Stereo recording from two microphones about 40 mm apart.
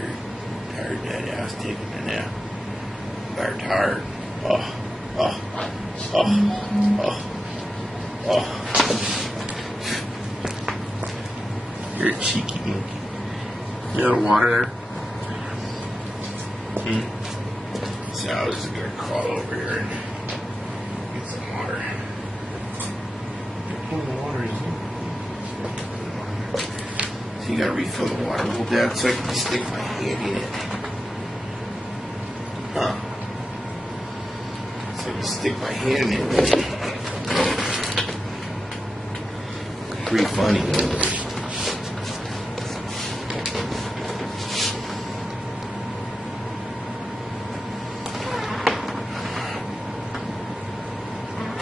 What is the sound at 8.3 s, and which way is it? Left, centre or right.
Door, centre.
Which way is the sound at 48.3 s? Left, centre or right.
Centre.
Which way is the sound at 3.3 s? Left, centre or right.
Centre.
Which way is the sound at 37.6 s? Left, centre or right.
Centre.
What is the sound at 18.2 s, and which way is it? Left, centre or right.
Speech, centre.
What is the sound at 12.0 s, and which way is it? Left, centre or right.
Speech, right.